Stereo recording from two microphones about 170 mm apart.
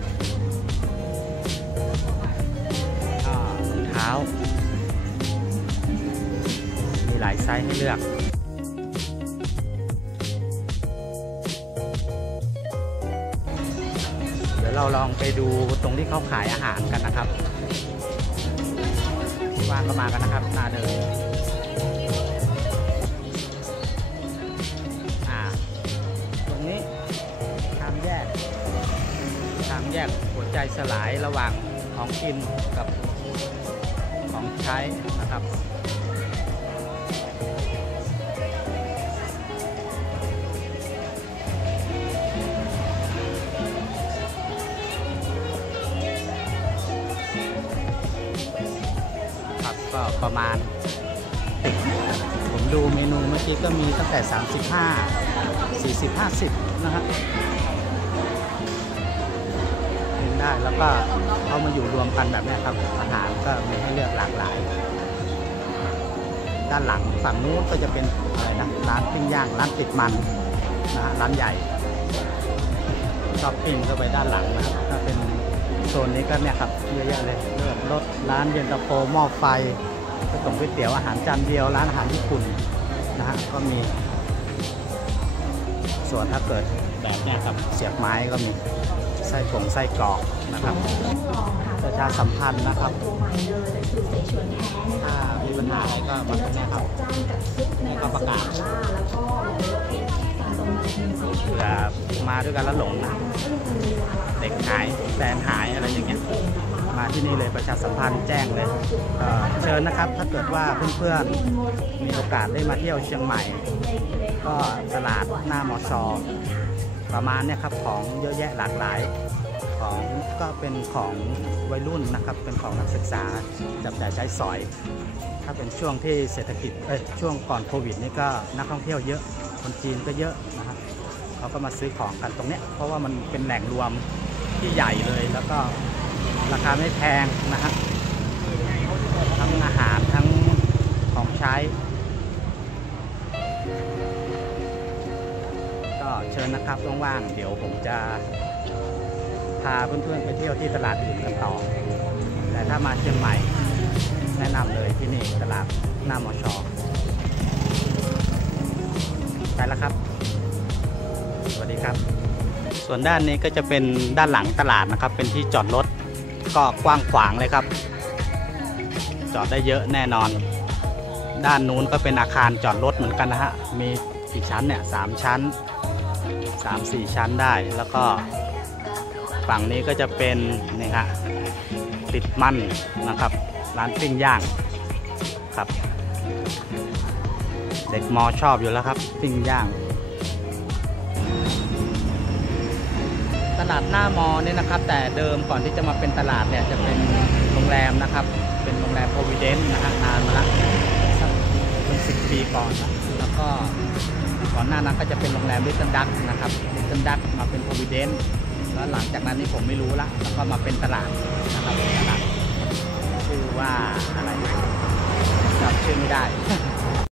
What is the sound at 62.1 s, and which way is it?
Speech, 20° left (ahead or behind).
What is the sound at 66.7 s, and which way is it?
Speech, 20° left (ahead or behind).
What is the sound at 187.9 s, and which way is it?
Speech, 10° right (ahead or behind).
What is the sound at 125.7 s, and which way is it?
Speech, 15° left (ahead or behind).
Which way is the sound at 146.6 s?
15° left (ahead or behind).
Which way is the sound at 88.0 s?
20° left (ahead or behind).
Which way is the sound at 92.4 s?
30° right (ahead or behind).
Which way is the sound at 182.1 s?
Centre (ahead or behind).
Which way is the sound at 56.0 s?
20° left (ahead or behind).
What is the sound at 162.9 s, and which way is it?
Speech, centre (ahead or behind).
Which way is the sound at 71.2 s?
20° left (ahead or behind).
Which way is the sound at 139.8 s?
10° left (ahead or behind).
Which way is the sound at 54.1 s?
20° left (ahead or behind).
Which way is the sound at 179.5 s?
5° left (ahead or behind).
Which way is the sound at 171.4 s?
Centre (ahead or behind).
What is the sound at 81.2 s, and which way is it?
Speech, 15° left (ahead or behind).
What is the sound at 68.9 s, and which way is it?
Speech, 20° left (ahead or behind).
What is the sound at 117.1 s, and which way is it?
Speech, 15° left (ahead or behind).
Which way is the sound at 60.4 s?
15° left (ahead or behind).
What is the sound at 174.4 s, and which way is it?
Speech, 10° right (ahead or behind).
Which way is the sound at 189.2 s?
20° right (ahead or behind).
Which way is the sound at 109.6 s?
15° left (ahead or behind).